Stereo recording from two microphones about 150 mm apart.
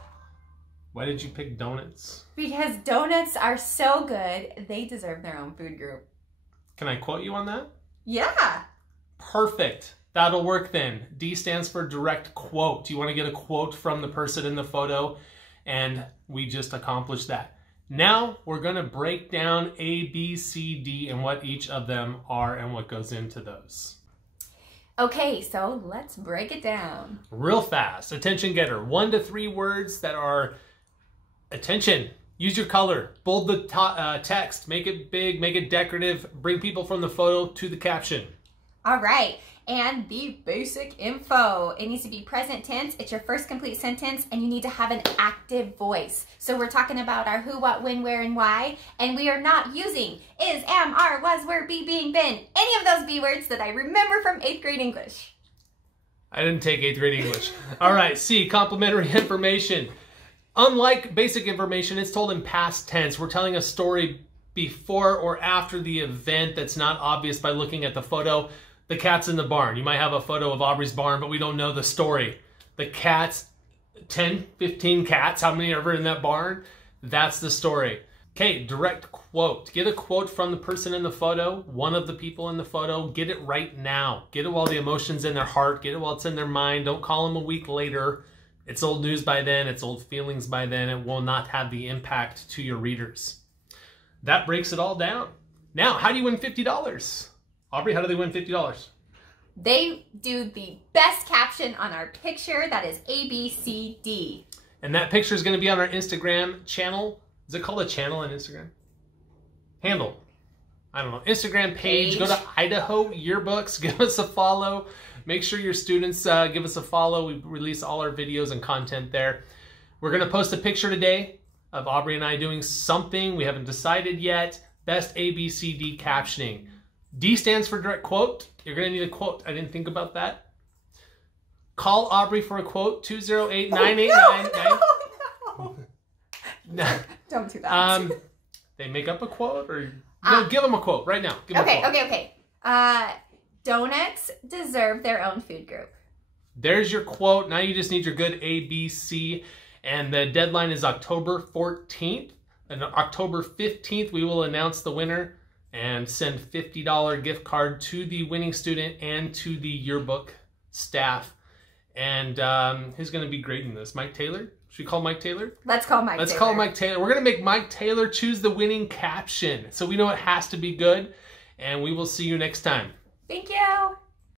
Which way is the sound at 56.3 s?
5° left (ahead or behind).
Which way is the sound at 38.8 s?
20° right (ahead or behind).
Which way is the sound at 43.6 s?
20° right (ahead or behind).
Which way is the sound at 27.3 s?
5° left (ahead or behind).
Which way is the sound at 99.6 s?
20° right (ahead or behind).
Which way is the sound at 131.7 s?
10° left (ahead or behind).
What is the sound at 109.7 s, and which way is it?
Speech, 10° left (ahead or behind).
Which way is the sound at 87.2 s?
10° left (ahead or behind).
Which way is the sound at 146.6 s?
5° left (ahead or behind).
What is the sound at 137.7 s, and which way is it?
Speech, 5° left (ahead or behind).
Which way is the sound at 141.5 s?
20° right (ahead or behind).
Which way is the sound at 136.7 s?
15° right (ahead or behind).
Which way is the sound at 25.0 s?
20° right (ahead or behind).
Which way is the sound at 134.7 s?
20° right (ahead or behind).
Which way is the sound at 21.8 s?
10° left (ahead or behind).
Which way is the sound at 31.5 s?
10° left (ahead or behind).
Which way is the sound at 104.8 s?
10° left (ahead or behind).